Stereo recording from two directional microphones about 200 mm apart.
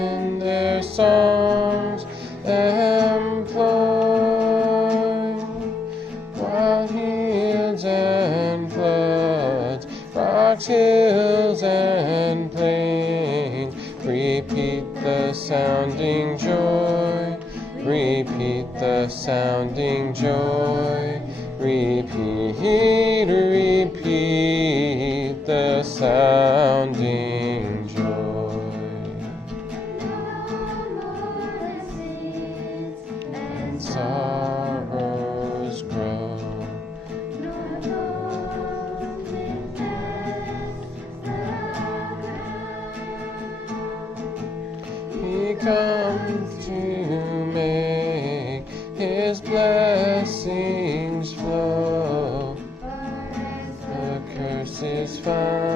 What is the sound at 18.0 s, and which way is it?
Music, 60° right (ahead or behind).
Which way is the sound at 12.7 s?
65° right (ahead or behind).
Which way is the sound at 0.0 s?
25° right (ahead or behind).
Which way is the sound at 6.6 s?
20° right (ahead or behind).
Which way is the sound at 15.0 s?
25° right (ahead or behind).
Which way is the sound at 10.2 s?
25° right (ahead or behind).